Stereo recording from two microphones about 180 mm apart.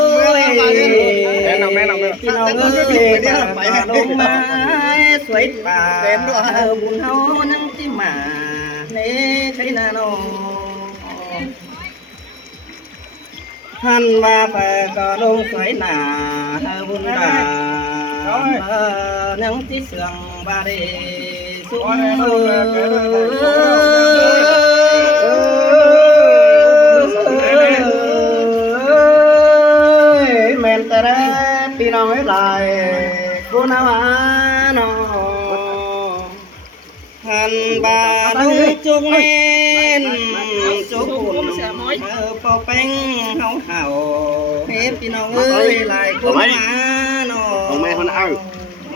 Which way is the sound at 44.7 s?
65° right (ahead or behind).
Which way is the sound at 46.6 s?
70° right (ahead or behind).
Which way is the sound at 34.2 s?
55° right (ahead or behind).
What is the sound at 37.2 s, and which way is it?
Mantra, 50° right (ahead or behind).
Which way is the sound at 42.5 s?
60° right (ahead or behind).